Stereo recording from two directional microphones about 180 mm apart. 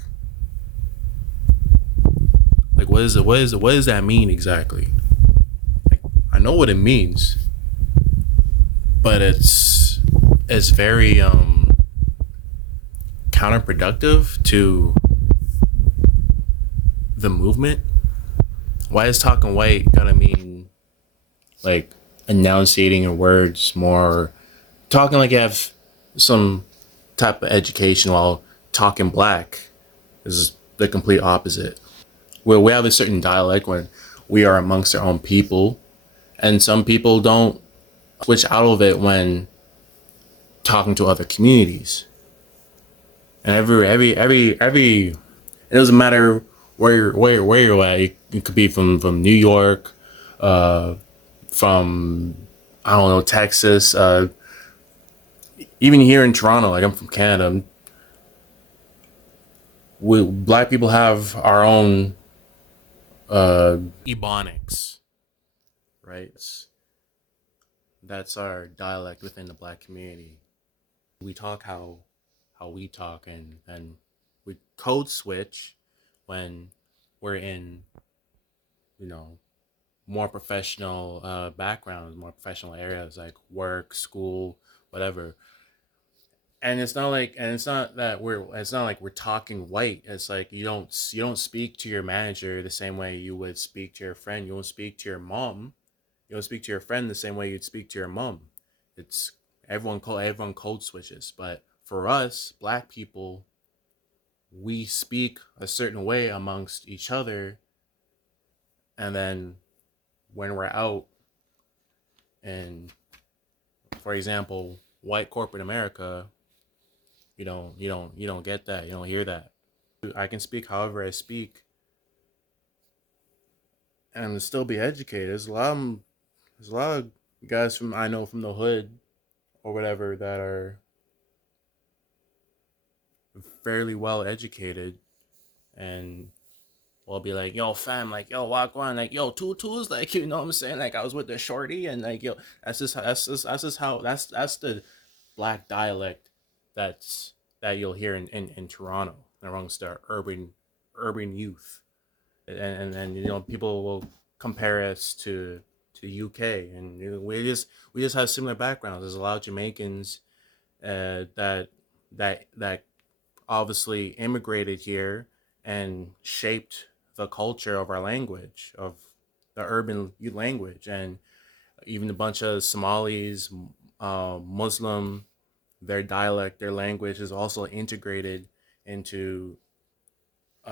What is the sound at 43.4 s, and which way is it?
Speech, 25° left (ahead or behind).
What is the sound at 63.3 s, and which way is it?
Speech, 25° left (ahead or behind).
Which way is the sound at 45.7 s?
15° left (ahead or behind).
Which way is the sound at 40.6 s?
30° left (ahead or behind).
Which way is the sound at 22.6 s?
35° left (ahead or behind).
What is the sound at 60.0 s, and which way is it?
Speech, 20° left (ahead or behind).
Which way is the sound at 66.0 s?
10° left (ahead or behind).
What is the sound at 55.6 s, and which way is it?
Speech, 15° left (ahead or behind).